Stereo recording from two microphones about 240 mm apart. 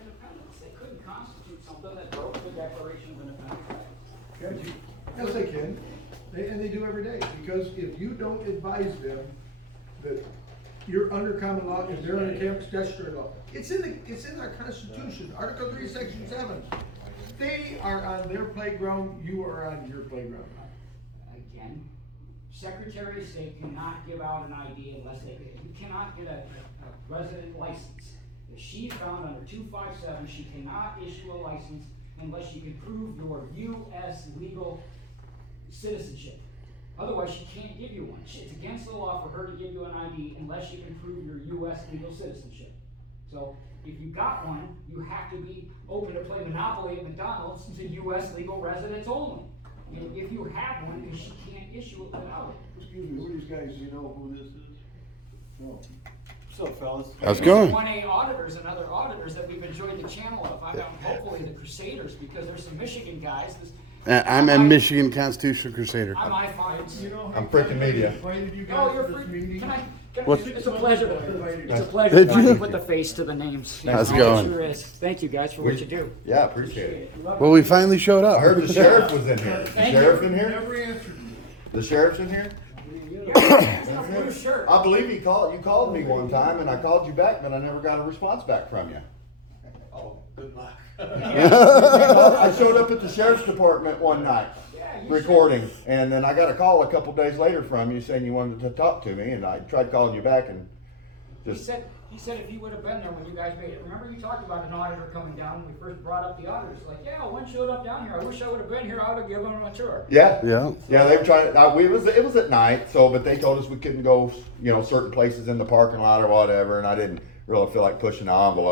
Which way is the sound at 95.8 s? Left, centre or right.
Left.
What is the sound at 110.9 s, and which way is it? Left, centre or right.
Speech, left.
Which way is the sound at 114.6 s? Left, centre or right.
Left.